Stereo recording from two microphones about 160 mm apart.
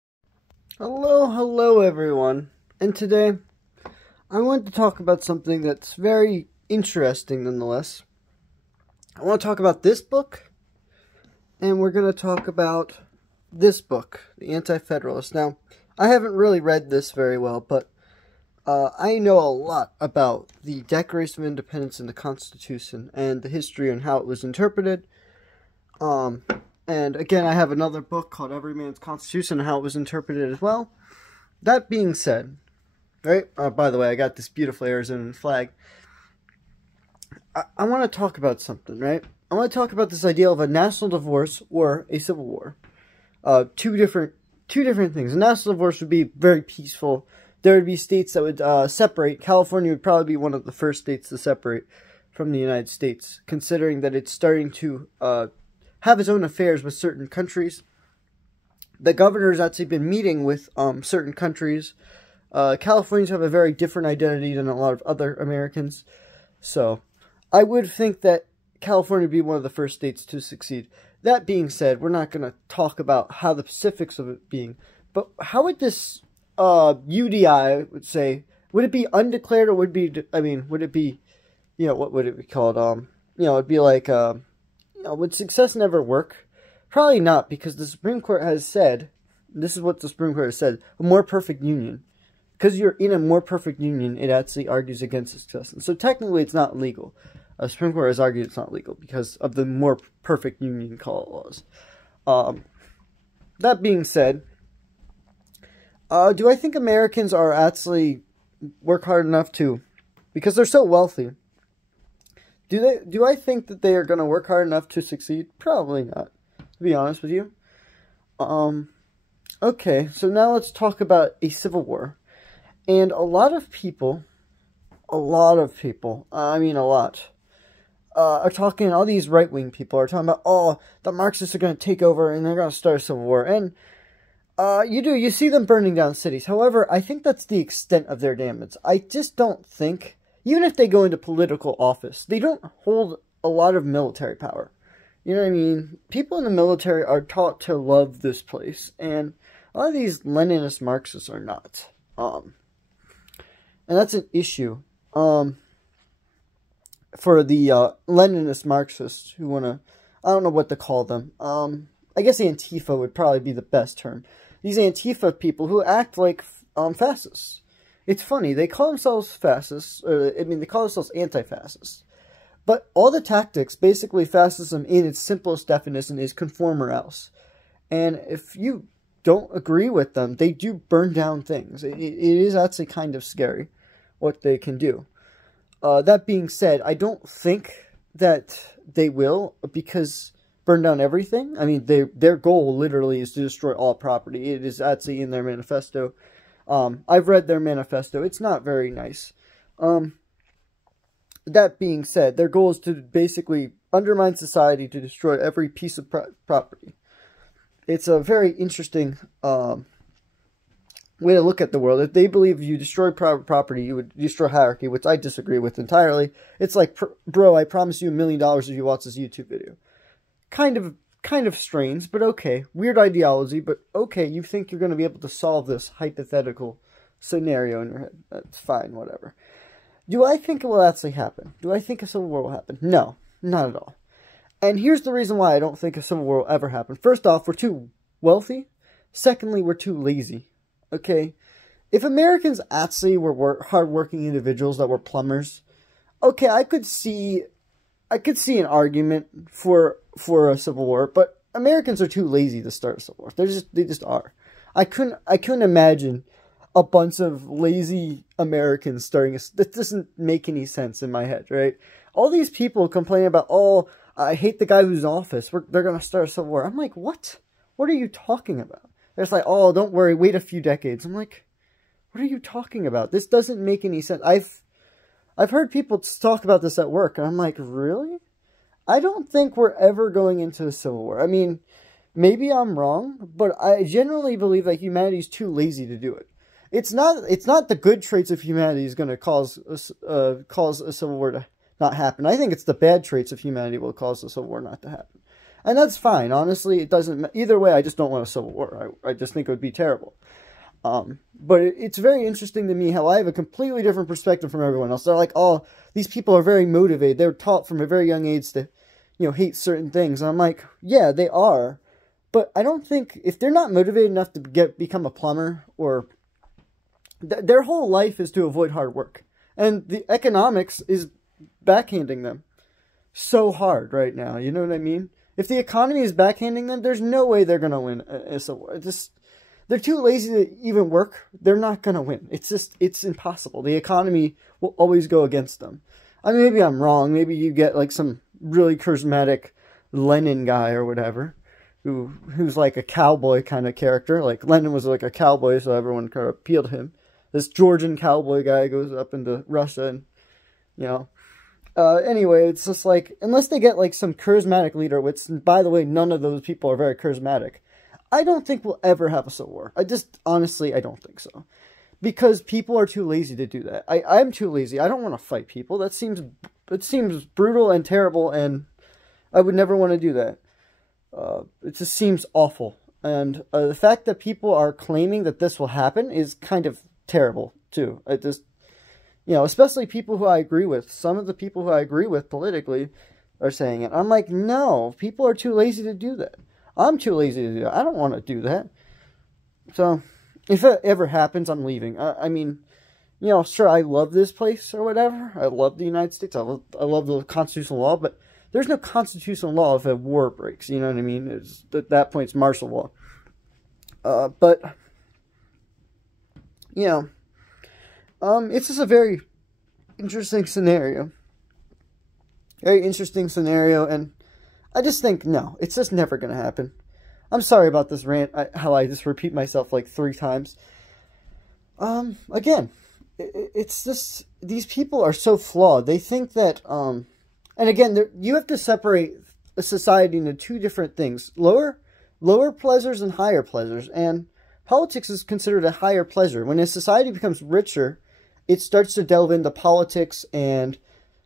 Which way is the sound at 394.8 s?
10° right (ahead or behind).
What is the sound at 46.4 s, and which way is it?
Speech, 15° right (ahead or behind).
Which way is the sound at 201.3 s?
10° right (ahead or behind).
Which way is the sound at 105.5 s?
15° right (ahead or behind).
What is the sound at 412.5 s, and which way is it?
Speech, 15° right (ahead or behind).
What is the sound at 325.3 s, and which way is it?
Speech, 15° right (ahead or behind).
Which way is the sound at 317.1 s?
15° right (ahead or behind).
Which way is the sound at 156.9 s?
15° right (ahead or behind).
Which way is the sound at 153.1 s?
10° right (ahead or behind).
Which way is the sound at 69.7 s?
10° right (ahead or behind).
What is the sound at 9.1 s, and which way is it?
Speech, 5° right (ahead or behind).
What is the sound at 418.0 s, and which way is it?
Speech, 15° right (ahead or behind).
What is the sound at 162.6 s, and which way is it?
Speech, 15° right (ahead or behind).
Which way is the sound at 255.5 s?
20° right (ahead or behind).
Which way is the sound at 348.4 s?
10° right (ahead or behind).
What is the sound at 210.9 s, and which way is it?
Speech, 20° right (ahead or behind).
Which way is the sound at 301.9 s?
20° right (ahead or behind).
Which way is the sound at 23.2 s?
5° right (ahead or behind).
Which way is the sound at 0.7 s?
10° right (ahead or behind).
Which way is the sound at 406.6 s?
10° right (ahead or behind).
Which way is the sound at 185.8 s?
15° right (ahead or behind).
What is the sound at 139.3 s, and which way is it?
Speech, 15° right (ahead or behind).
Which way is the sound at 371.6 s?
15° right (ahead or behind).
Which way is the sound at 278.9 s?
15° right (ahead or behind).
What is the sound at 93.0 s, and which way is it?
Speech, 20° right (ahead or behind).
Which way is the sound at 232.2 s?
15° right (ahead or behind).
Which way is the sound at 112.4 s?
10° right (ahead or behind).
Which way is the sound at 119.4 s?
15° right (ahead or behind).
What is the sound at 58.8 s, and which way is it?
Speech, 10° right (ahead or behind).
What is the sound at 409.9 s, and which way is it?
Speech, centre (ahead or behind).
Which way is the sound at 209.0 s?
20° right (ahead or behind).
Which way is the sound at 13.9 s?
Centre (ahead or behind).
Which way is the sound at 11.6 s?
10° right (ahead or behind).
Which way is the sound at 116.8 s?
5° right (ahead or behind).